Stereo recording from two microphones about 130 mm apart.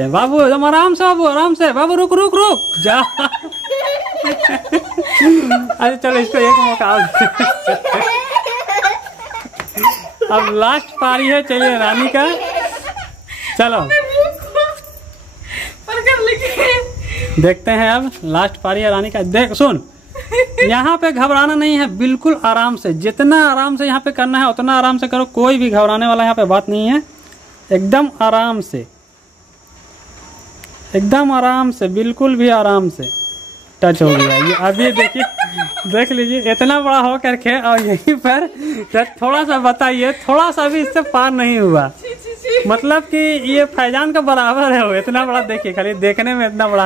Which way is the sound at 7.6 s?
5° right (ahead or behind).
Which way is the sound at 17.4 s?
15° right (ahead or behind).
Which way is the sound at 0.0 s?
5° right (ahead or behind).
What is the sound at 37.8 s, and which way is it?
Speech, 25° right (ahead or behind).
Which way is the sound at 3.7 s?
35° left (ahead or behind).